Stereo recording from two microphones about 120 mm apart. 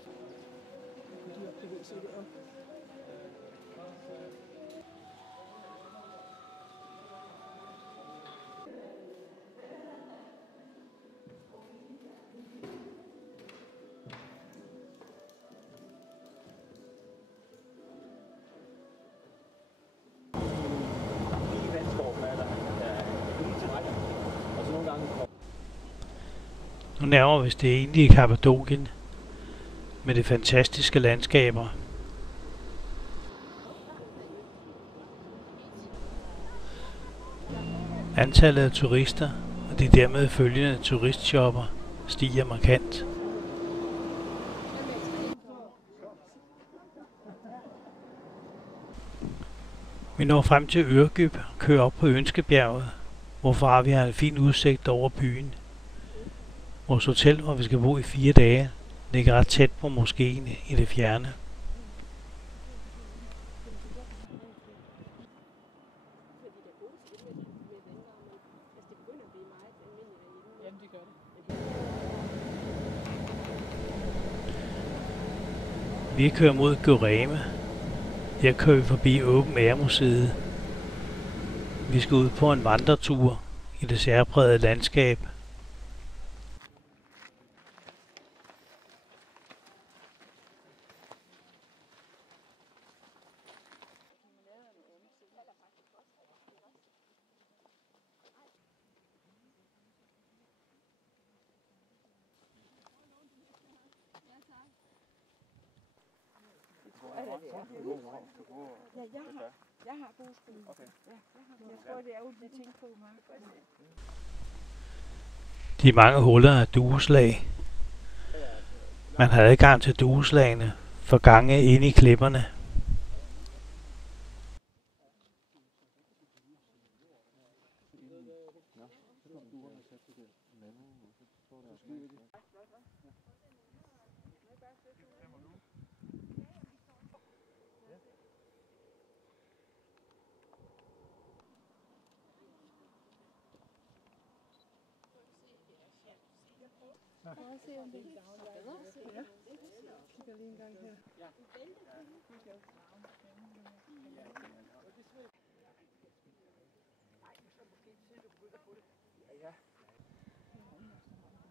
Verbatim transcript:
Could you activate so get on? Nu nærmer vi os det egentlige Kappadokien med de fantastiske landskaber. Antallet af turister og de dermed følgende turistshopper stiger markant. Vi når frem til Ürgüp og kører op på Ønskebjerget, hvorfra vi har en fin udsigt over byen. Vores hotel, hvor vi skal bo i fire dage, ligger ret tæt på moskeen i det fjerne. Vi kører mod Göreme. Her kører vi forbi Open Air Museet. Vi skal ud på en vandretur i det særprægede landskab. Ja, jeg har, jeg har gode sko. Okay. Ja, jeg, har, jeg tror, det er jo de ting på mig. De mange huller af dueslag. Man har adgang til dueslagene for gange inde i klipperne. Prøv at se, om det er bedre. Ja. Kigger lige en gang her. Ja. Ja.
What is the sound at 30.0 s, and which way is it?
Speech, centre (ahead or behind).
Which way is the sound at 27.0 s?
Centre (ahead or behind).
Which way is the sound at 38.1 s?
Centre (ahead or behind).